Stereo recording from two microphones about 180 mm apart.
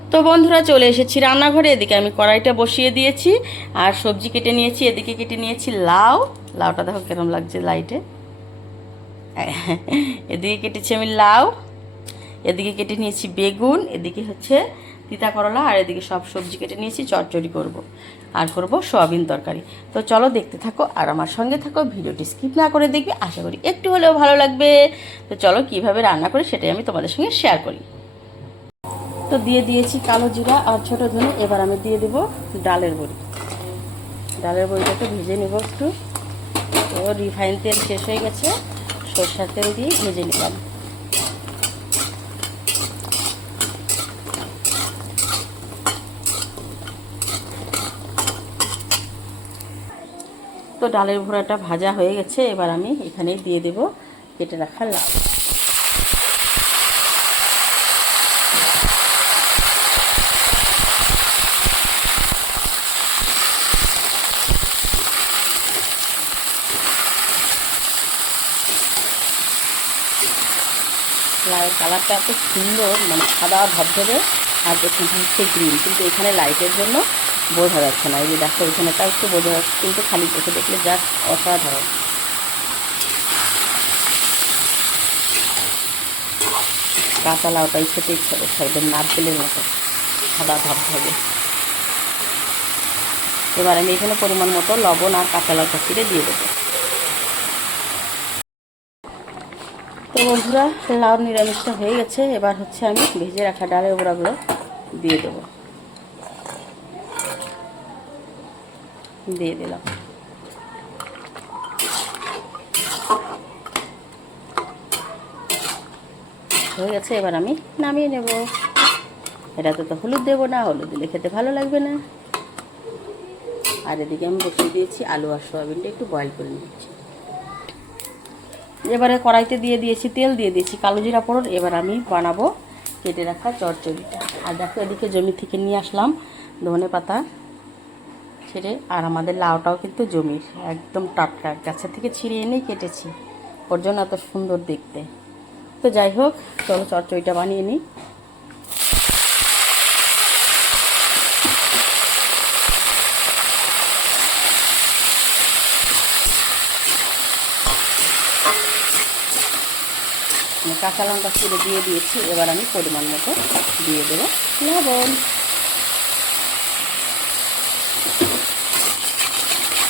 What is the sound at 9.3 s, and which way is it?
A woman's voice, centre (ahead or behind).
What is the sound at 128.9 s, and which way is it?
Speech, 5° left (ahead or behind).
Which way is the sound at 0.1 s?
5° right (ahead or behind).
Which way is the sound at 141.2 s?
5° right (ahead or behind).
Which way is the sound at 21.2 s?
15° right (ahead or behind).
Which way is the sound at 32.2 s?
10° left (ahead or behind).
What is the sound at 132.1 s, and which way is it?
Speech, 15° right (ahead or behind).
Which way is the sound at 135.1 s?
30° right (ahead or behind).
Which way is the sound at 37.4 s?
5° left (ahead or behind).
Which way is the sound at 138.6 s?
20° right (ahead or behind).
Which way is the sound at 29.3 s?
15° left (ahead or behind).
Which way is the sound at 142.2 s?
10° left (ahead or behind).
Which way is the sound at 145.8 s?
15° left (ahead or behind).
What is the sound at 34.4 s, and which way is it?
Speech, 10° left (ahead or behind).